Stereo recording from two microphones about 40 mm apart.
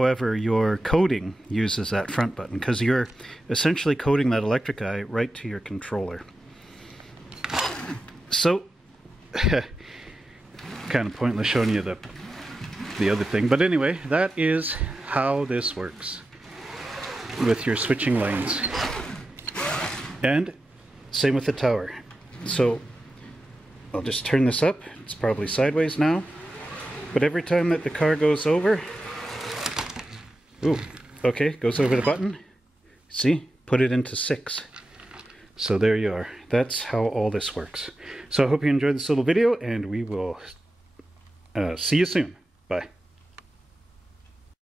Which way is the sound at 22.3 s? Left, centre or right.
Left.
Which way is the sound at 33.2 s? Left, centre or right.
Centre.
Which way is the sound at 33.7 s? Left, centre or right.
Left.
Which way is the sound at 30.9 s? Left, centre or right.
Right.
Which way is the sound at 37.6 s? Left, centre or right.
Centre.